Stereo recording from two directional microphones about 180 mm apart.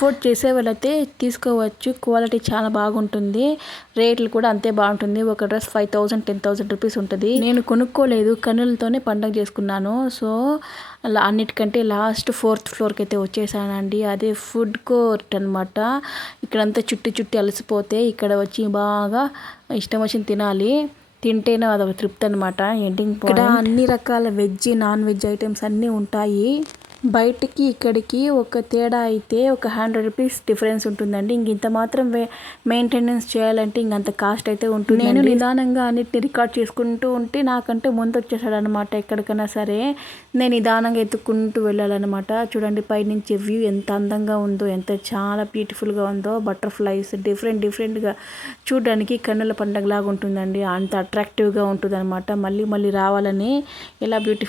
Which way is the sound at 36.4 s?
5° left (ahead or behind).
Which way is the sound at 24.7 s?
25° left (ahead or behind).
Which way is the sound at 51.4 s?
10° left (ahead or behind).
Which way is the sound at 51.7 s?
5° right (ahead or behind).